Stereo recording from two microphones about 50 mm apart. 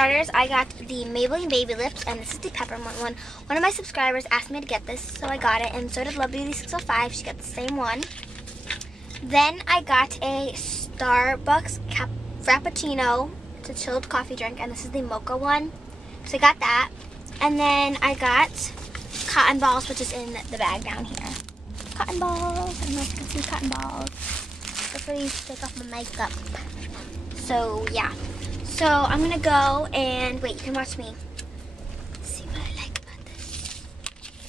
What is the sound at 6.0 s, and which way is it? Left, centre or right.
A woman's voice, centre.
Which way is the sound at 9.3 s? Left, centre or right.
Centre.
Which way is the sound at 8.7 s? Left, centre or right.
Centre.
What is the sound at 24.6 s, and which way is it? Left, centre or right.
A woman's voice, centre.